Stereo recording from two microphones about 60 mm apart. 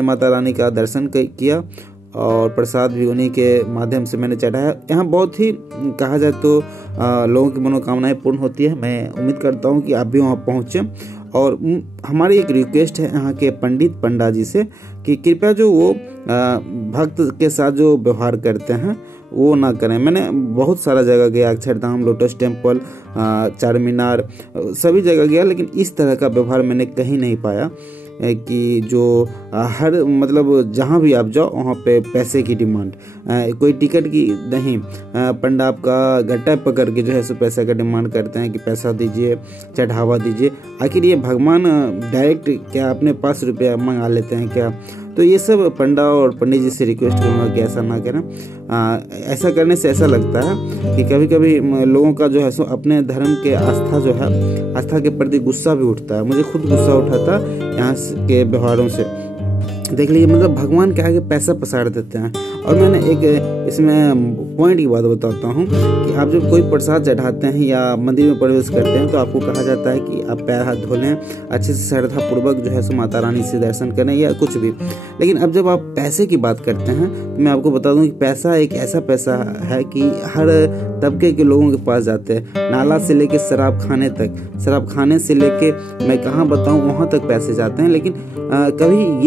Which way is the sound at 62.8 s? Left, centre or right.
Right.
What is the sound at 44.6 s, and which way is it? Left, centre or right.
Speech, right.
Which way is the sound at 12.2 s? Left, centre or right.
Right.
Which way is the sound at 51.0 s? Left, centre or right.
Right.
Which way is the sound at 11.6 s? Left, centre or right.
Right.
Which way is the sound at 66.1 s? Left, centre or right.
Right.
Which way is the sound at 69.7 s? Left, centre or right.
Right.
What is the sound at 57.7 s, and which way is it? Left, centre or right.
Speech, right.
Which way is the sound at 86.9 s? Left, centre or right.
Right.